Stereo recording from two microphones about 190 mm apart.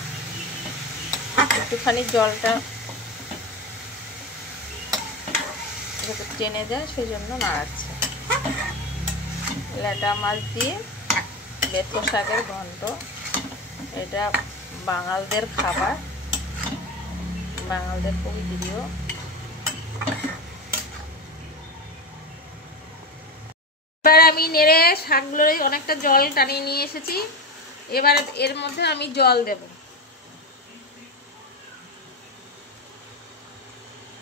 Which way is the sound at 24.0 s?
55° left (ahead or behind).